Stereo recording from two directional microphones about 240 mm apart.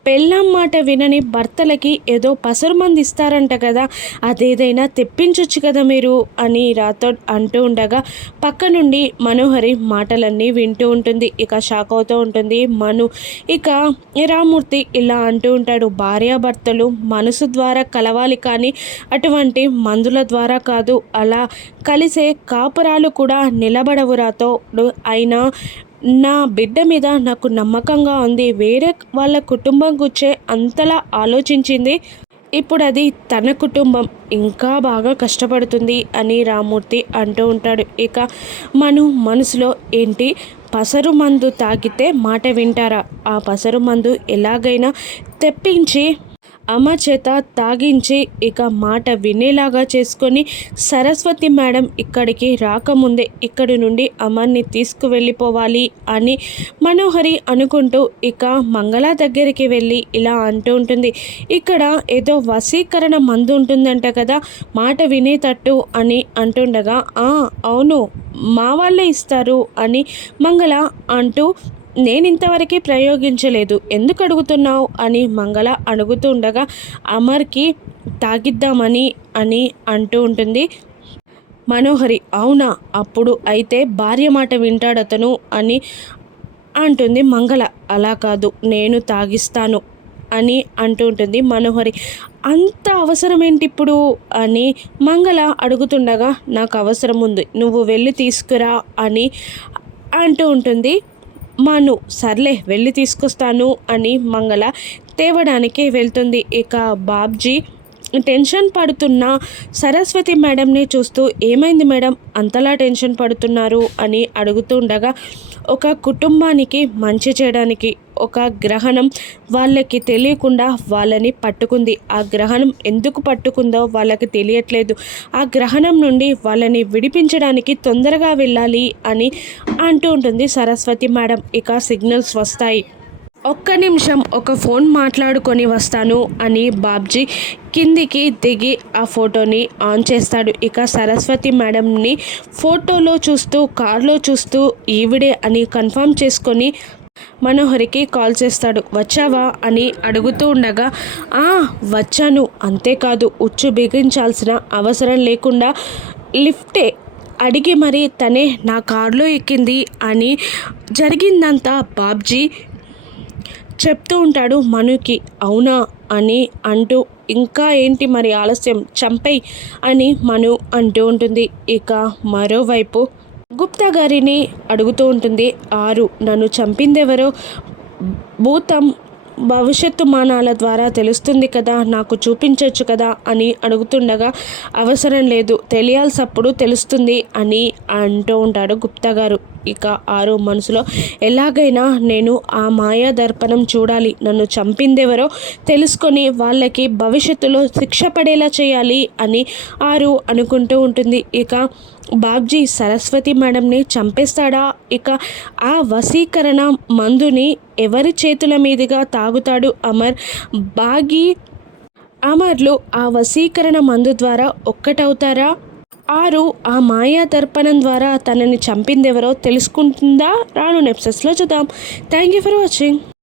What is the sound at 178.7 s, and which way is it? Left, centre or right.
Speech, right.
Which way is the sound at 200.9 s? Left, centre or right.
Right.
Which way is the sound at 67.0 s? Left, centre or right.
Right.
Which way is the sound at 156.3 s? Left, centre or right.
Right.